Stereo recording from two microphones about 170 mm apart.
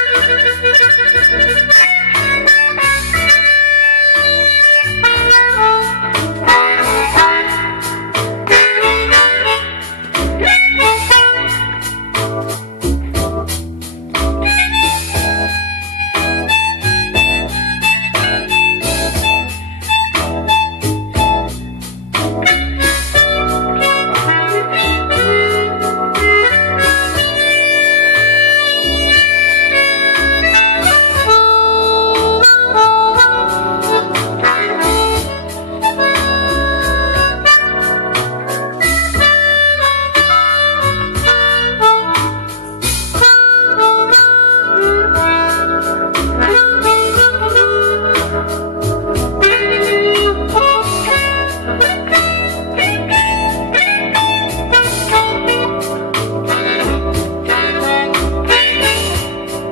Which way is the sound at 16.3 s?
40° left (ahead or behind).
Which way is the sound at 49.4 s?
40° left (ahead or behind).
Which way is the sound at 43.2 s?
40° left (ahead or behind).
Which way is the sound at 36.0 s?
40° left (ahead or behind).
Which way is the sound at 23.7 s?
45° left (ahead or behind).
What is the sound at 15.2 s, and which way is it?
Music, 40° left (ahead or behind).